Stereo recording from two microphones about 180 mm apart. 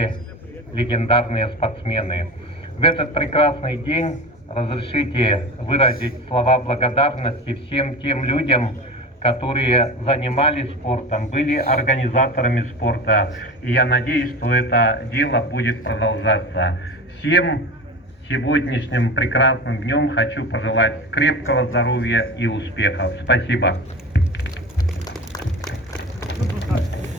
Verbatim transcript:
легендарные спортсмены. В этот прекрасный день разрешите выразить слова благодарности всем тем людям, которые занимались спортом, были организаторами спорта. И я надеюсь, что это дело будет продолжаться. Всем сегодняшним прекрасным днем хочу пожелать крепкого здоровья и успехов. Спасибо.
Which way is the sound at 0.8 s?
30° left (ahead or behind).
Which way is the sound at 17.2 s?
70° left (ahead or behind).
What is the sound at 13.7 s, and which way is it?
A man's voice, 55° left (ahead or behind).